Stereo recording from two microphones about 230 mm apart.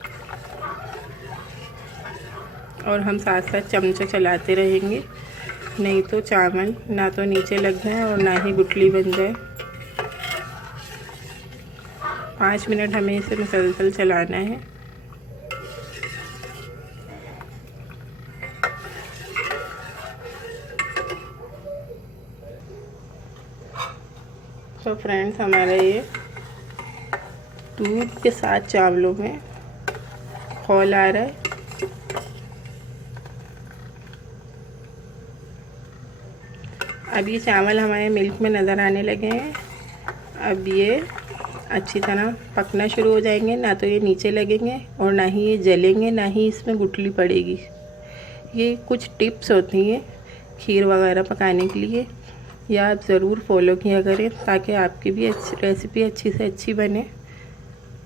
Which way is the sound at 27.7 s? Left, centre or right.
Right.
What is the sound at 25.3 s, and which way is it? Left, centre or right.
Speech, right.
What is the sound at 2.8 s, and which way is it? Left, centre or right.
Speech, right.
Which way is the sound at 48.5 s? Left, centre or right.
Right.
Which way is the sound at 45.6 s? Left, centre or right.
Right.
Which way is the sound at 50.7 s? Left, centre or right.
Right.